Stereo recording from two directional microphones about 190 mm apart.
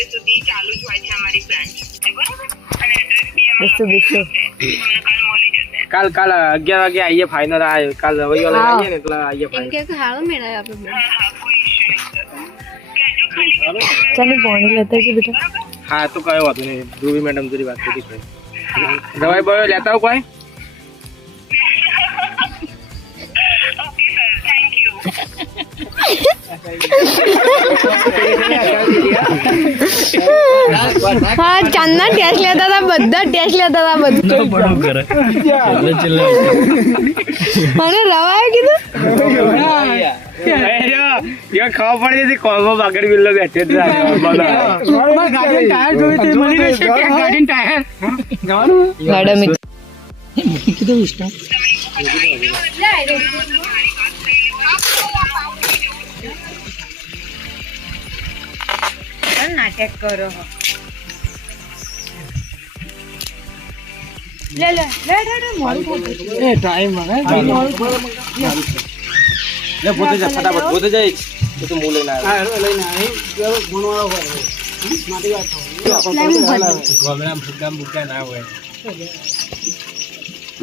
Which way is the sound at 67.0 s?
25° right (ahead or behind).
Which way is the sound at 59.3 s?
65° right (ahead or behind).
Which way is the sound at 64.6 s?
60° right (ahead or behind).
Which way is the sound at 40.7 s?
30° right (ahead or behind).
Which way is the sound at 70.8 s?
30° right (ahead or behind).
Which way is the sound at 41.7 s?
15° right (ahead or behind).